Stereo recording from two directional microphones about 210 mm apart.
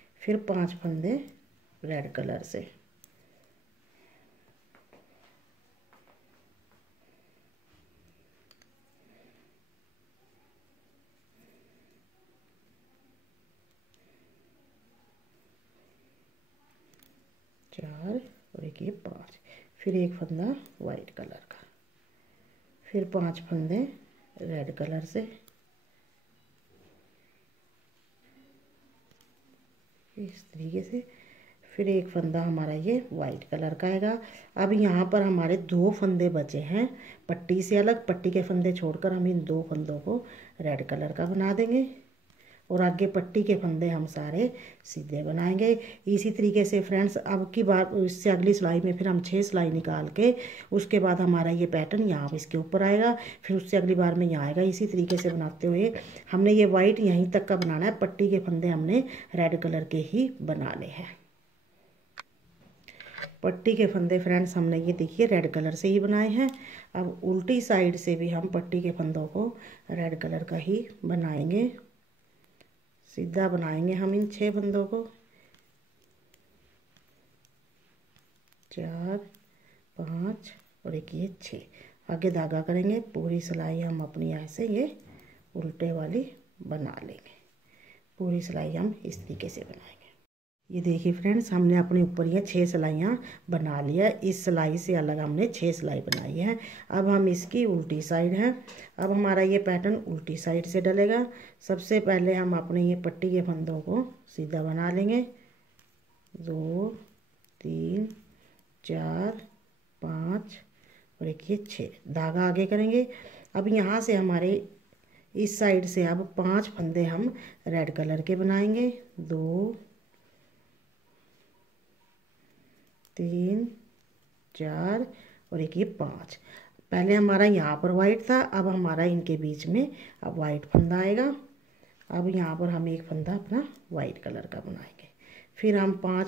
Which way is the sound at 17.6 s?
35° right (ahead or behind).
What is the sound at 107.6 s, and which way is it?
A woman's voice, 40° right (ahead or behind).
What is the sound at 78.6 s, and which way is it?
Speech, 35° right (ahead or behind).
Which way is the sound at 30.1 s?
35° right (ahead or behind).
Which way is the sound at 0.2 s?
35° right (ahead or behind).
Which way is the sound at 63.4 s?
40° right (ahead or behind).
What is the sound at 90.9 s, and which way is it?
A woman's voice, 35° right (ahead or behind).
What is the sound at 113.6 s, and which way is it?
Speech, 40° right (ahead or behind).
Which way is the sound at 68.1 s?
35° right (ahead or behind).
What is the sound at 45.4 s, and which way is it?
Speech, 40° right (ahead or behind).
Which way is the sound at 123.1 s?
40° right (ahead or behind).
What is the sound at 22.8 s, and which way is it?
Speech, 35° right (ahead or behind).